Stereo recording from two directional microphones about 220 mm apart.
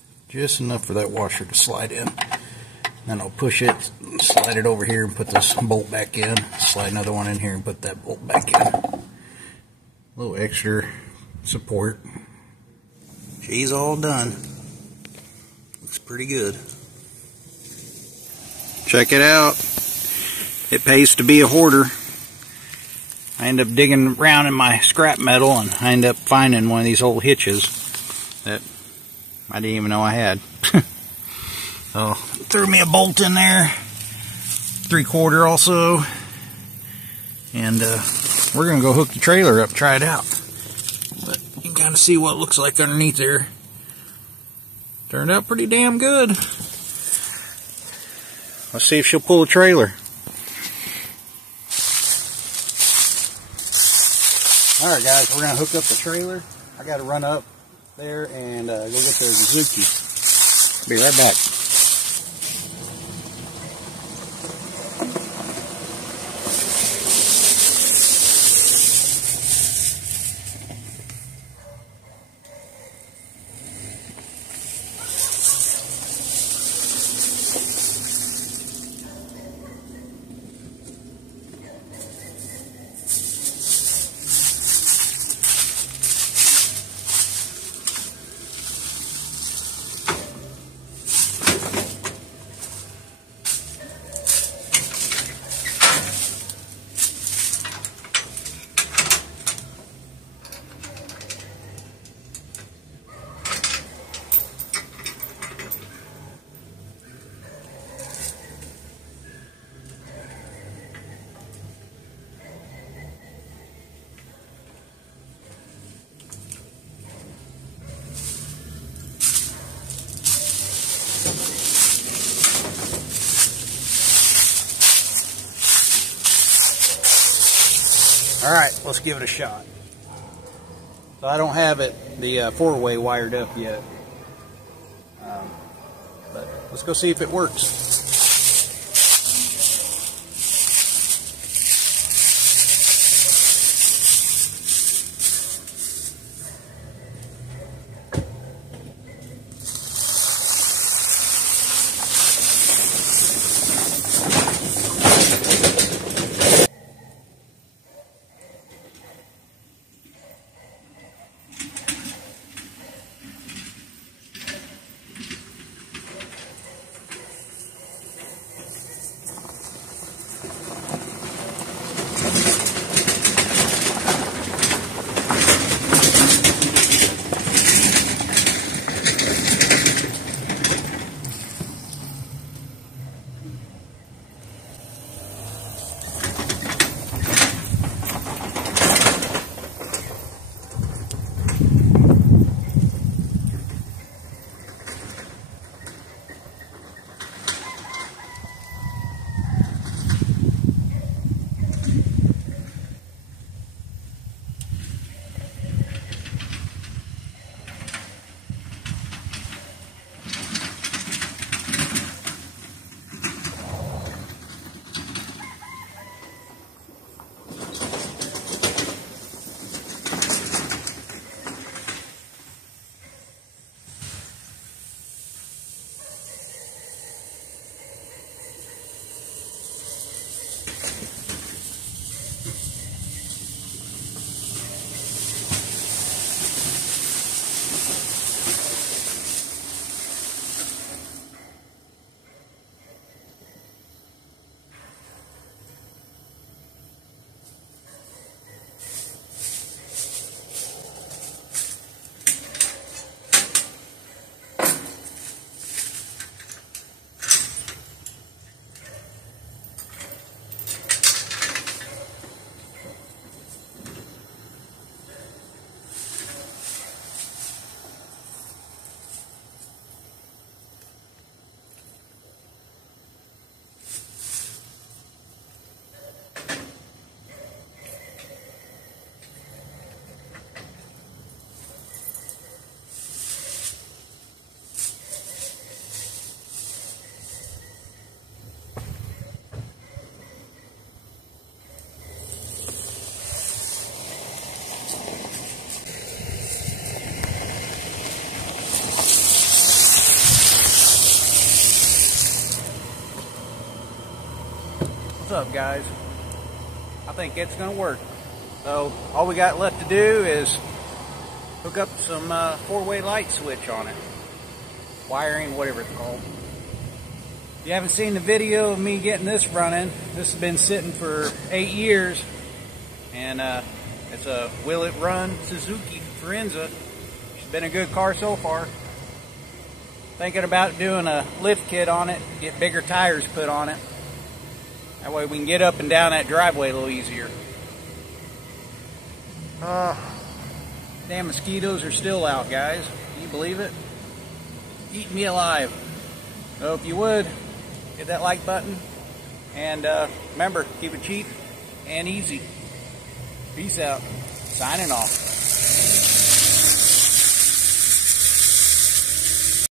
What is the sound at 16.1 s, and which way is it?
Speech, 10° right (ahead or behind).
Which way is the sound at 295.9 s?
45° left (ahead or behind).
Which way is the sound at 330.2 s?
5° right (ahead or behind).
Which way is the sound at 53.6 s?
15° left (ahead or behind).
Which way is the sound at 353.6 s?
5° right (ahead or behind).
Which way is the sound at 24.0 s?
10° right (ahead or behind).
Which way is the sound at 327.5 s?
5° right (ahead or behind).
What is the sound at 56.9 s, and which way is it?
Speech, 15° left (ahead or behind).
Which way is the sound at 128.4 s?
15° right (ahead or behind).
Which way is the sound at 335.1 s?
5° right (ahead or behind).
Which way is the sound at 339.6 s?
5° right (ahead or behind).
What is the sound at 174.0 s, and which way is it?
Pigeon, centre (ahead or behind).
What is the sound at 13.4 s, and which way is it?
Speech, 10° right (ahead or behind).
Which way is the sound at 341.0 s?
5° right (ahead or behind).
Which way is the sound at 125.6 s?
10° left (ahead or behind).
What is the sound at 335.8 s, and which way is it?
Speech, 5° right (ahead or behind).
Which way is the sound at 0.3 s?
10° right (ahead or behind).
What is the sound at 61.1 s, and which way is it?
Speech, 30° left (ahead or behind).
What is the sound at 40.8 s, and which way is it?
Pig, 30° right (ahead or behind).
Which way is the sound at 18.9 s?
5° right (ahead or behind).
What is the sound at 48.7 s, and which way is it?
Speech, 5° right (ahead or behind).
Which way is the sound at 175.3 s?
10° right (ahead or behind).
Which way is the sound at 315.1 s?
5° right (ahead or behind).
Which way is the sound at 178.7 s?
45° left (ahead or behind).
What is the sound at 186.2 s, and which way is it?
Bird, centre (ahead or behind).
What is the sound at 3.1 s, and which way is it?
Speech, 10° right (ahead or behind).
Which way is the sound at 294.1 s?
30° left (ahead or behind).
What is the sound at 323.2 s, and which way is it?
Speech, 5° right (ahead or behind).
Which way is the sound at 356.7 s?
60° right (ahead or behind).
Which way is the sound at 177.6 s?
45° right (ahead or behind).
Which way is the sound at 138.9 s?
25° right (ahead or behind).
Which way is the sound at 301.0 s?
25° right (ahead or behind).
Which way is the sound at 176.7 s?
30° right (ahead or behind).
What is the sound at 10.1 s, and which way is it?
Speech, 10° right (ahead or behind).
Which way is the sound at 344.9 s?
5° right (ahead or behind).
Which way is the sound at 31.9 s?
10° right (ahead or behind).